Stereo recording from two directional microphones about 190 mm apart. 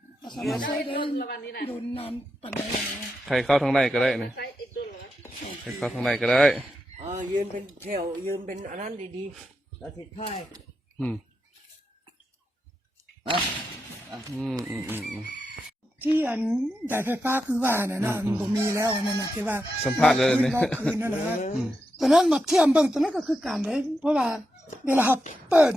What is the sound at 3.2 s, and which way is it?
Speech, centre (ahead or behind).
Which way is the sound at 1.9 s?
30° left (ahead or behind).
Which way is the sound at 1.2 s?
55° left (ahead or behind).